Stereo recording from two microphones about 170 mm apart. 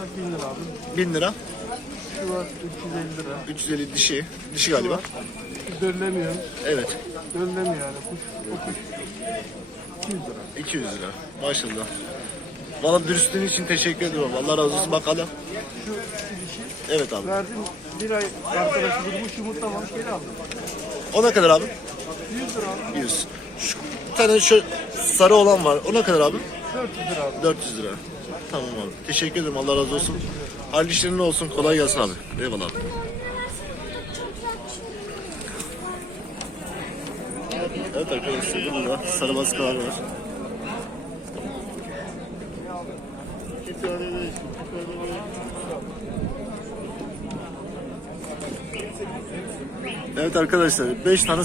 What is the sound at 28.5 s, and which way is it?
Speech, 5° right (ahead or behind).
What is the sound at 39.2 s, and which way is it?
Speech, 10° right (ahead or behind).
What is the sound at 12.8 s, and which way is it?
A man's voice, 10° right (ahead or behind).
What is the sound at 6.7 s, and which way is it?
A man's voice, 5° right (ahead or behind).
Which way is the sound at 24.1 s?
Centre (ahead or behind).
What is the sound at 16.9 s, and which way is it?
A man's voice, 5° right (ahead or behind).